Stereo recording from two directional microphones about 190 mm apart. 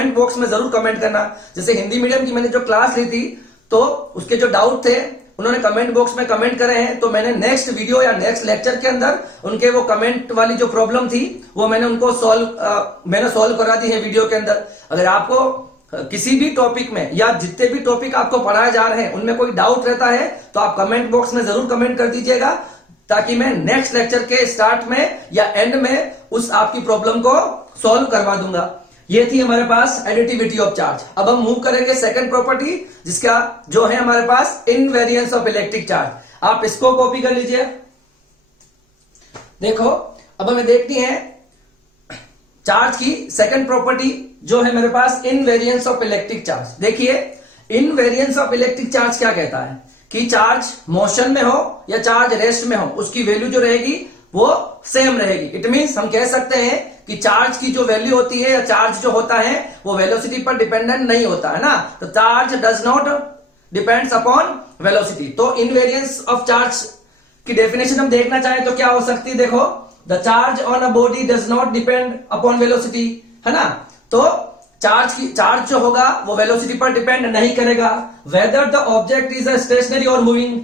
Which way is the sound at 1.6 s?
15° left (ahead or behind).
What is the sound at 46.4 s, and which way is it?
A woman's voice, 10° left (ahead or behind).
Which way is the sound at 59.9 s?
15° left (ahead or behind).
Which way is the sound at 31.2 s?
20° left (ahead or behind).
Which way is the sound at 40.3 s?
20° left (ahead or behind).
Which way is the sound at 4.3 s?
15° left (ahead or behind).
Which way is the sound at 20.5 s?
15° left (ahead or behind).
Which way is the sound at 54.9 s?
15° left (ahead or behind).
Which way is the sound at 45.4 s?
20° left (ahead or behind).